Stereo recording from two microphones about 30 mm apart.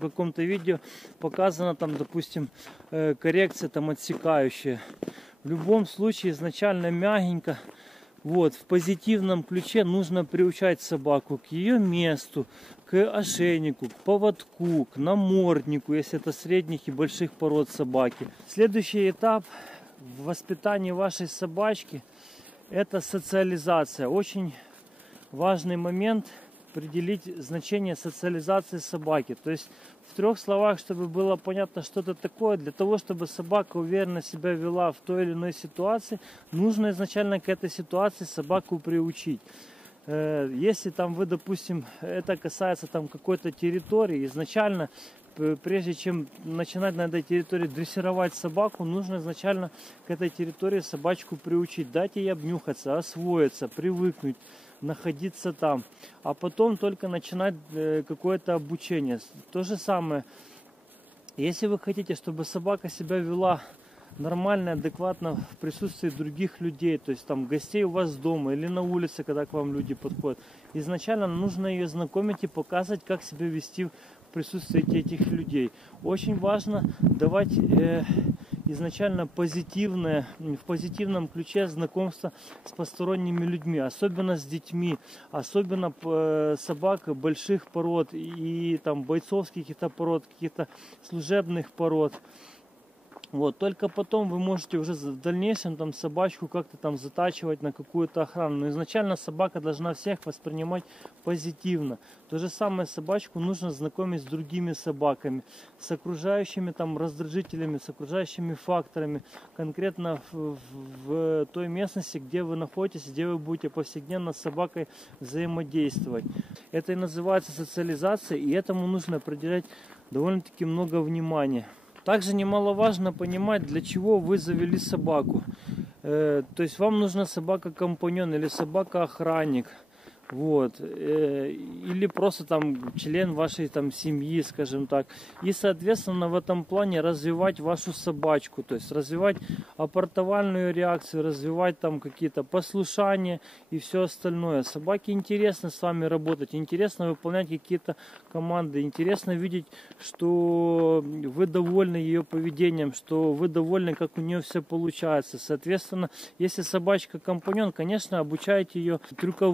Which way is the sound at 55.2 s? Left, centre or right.
Right.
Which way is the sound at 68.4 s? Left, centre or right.
Centre.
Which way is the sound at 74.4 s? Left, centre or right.
Right.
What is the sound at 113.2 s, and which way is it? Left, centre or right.
Speech, centre.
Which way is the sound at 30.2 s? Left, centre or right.
Centre.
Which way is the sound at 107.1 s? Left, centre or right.
Right.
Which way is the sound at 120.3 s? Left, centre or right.
Right.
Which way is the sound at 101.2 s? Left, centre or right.
Right.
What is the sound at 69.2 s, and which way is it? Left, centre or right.
Speech, centre.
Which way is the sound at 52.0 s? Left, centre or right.
Centre.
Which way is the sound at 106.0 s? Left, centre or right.
Right.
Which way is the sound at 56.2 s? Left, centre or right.
Right.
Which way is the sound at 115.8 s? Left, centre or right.
Right.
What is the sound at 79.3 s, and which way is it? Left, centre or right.
Speech, right.